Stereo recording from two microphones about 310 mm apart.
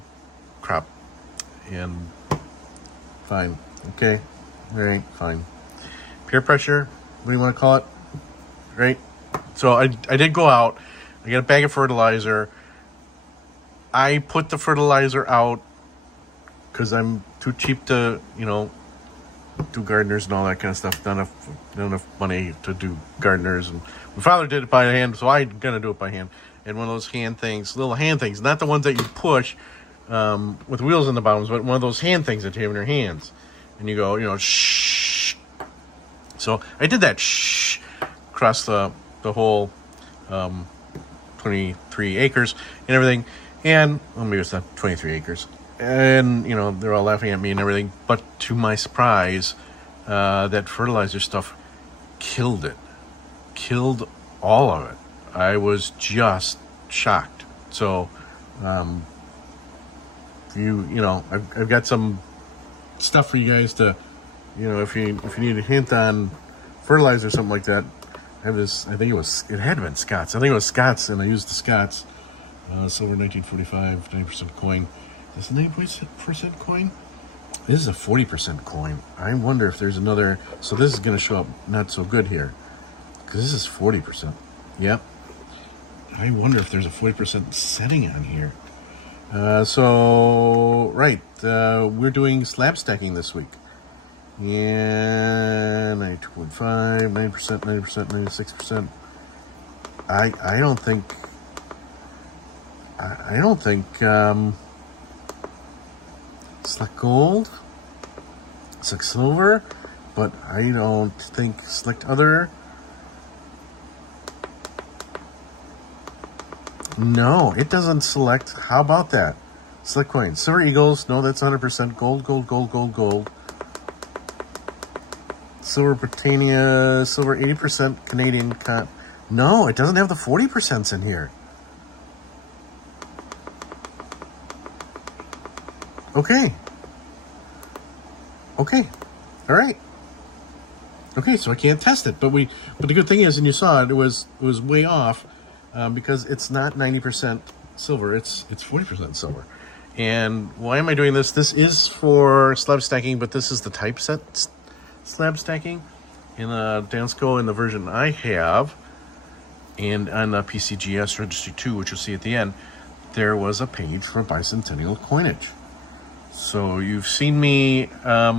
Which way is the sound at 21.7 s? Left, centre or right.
Centre.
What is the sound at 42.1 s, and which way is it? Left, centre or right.
Speech, centre.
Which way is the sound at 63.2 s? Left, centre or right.
Centre.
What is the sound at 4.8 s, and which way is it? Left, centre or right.
Speech, centre.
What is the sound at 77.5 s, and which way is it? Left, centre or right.
Speech, centre.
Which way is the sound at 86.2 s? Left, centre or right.
Left.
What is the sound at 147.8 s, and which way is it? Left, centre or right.
Speech, centre.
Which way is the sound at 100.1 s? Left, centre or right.
Centre.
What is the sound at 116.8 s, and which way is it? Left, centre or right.
Speech, centre.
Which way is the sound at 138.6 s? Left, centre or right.
Centre.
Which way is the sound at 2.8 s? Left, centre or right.
Centre.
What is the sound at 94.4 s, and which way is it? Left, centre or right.
Livestock, centre.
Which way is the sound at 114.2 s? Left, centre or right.
Centre.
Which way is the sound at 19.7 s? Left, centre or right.
Centre.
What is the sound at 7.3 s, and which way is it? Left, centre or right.
Speech, centre.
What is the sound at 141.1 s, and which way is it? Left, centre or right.
Speech, centre.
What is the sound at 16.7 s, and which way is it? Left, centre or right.
Speech, centre.